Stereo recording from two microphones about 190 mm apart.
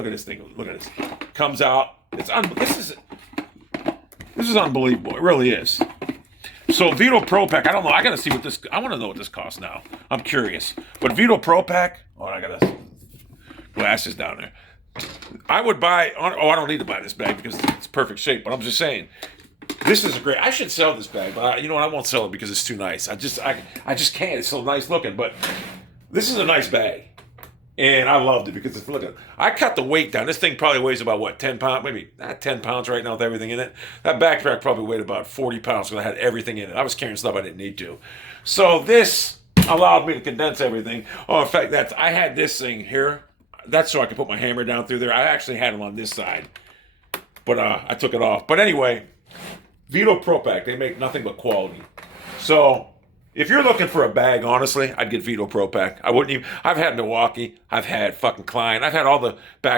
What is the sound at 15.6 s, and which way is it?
Speech, centre (ahead or behind).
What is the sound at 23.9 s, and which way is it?
Speech, 5° right (ahead or behind).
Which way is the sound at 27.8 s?
20° right (ahead or behind).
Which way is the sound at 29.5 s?
5° right (ahead or behind).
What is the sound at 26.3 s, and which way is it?
Speech, 40° right (ahead or behind).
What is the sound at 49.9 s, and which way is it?
Speech, 30° right (ahead or behind).